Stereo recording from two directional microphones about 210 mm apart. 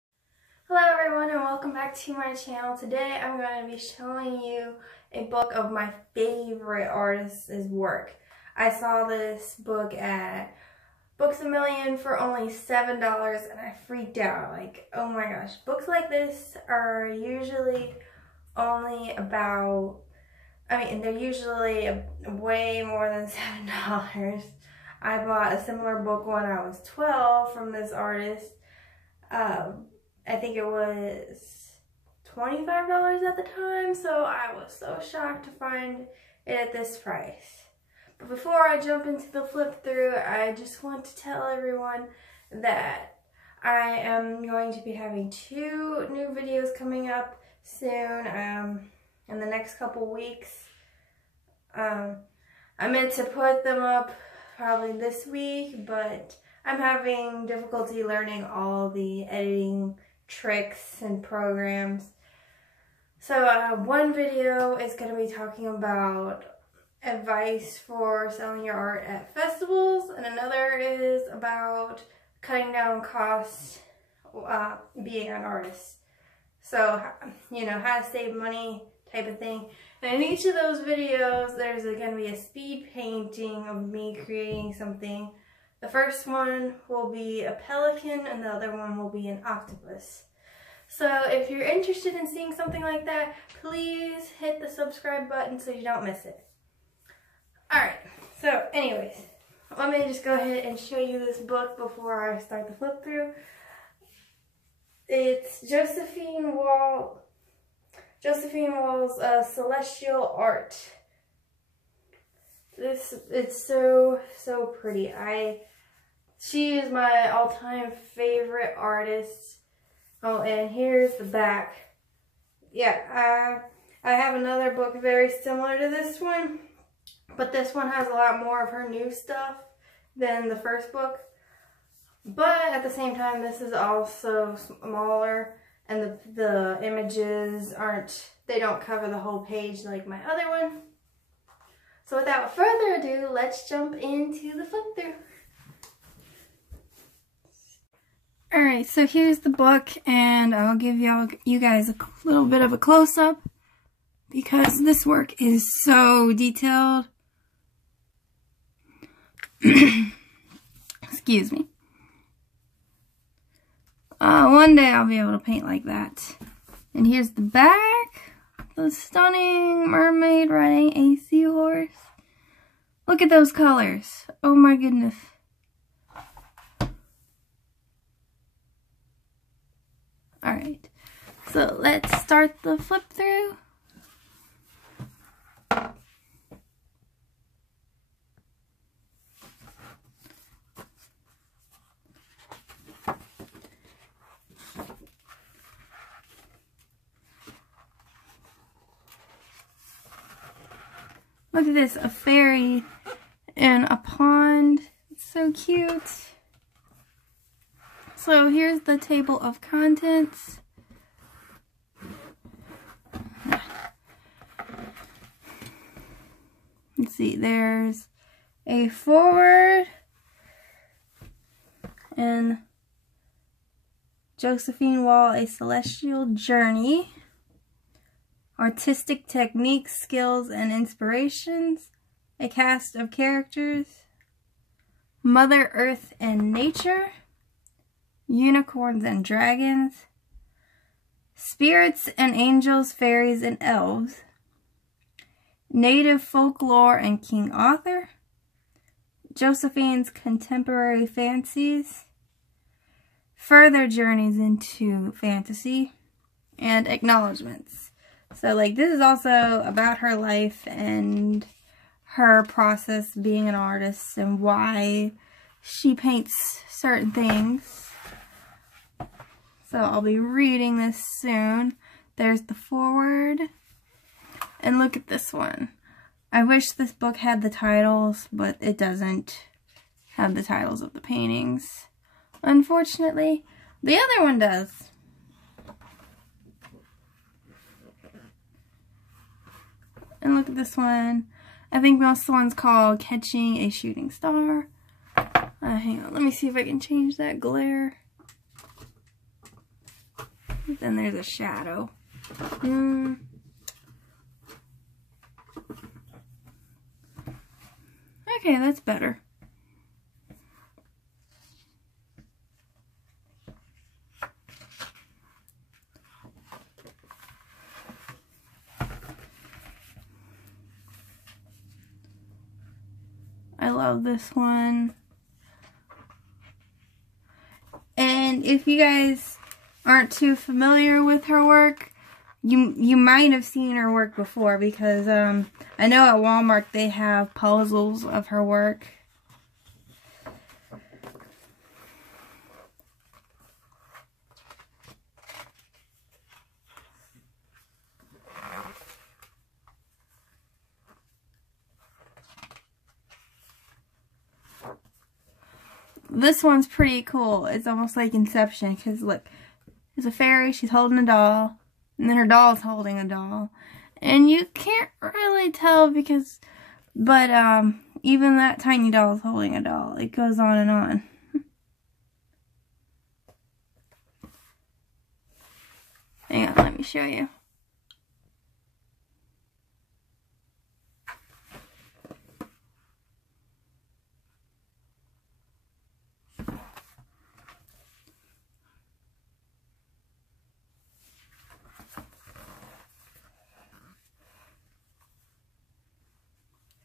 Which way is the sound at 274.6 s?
50° left (ahead or behind).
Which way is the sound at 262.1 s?
55° left (ahead or behind).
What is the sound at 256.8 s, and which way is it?
Speech, 55° left (ahead or behind).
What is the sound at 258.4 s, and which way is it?
Speech, 50° left (ahead or behind).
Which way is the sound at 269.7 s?
55° left (ahead or behind).